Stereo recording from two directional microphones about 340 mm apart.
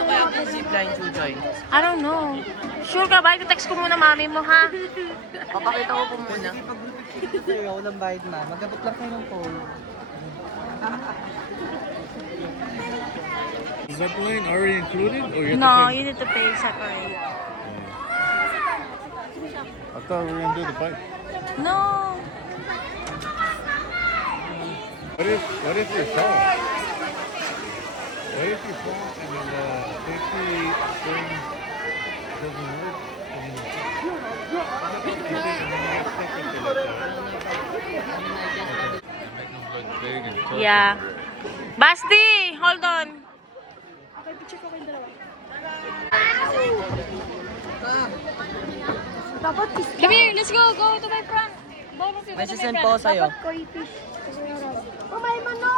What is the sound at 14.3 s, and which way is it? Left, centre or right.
Speech, left.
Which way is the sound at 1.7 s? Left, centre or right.
Centre.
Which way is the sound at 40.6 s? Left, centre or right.
Centre.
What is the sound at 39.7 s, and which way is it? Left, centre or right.
Chatter, centre.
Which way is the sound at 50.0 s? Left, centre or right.
Left.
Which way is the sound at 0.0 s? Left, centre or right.
Left.